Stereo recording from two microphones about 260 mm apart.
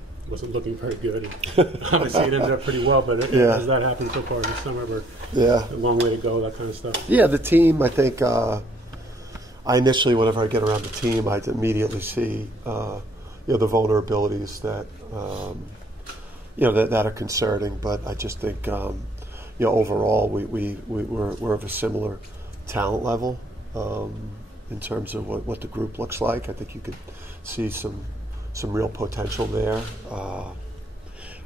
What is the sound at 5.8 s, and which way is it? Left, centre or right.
Speech, right.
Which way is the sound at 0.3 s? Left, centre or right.
Right.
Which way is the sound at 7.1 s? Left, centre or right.
Centre.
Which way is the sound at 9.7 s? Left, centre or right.
Centre.